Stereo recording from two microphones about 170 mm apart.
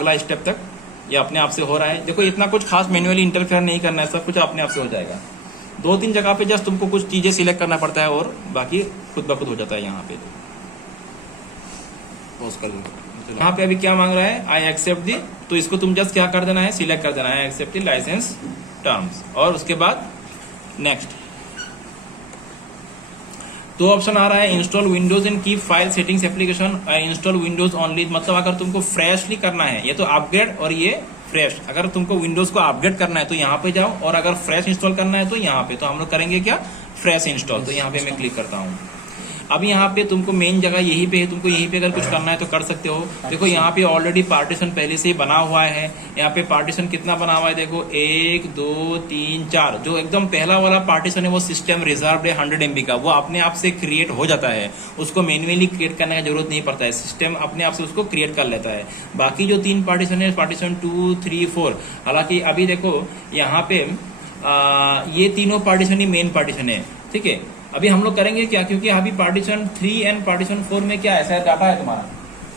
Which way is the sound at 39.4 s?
50° left (ahead or behind).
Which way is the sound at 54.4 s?
35° left (ahead or behind).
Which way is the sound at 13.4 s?
60° left (ahead or behind).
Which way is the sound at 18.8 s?
45° left (ahead or behind).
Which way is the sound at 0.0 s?
50° left (ahead or behind).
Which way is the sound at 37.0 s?
50° left (ahead or behind).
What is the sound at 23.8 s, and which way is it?
A man's voice, 50° left (ahead or behind).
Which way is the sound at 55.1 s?
50° left (ahead or behind).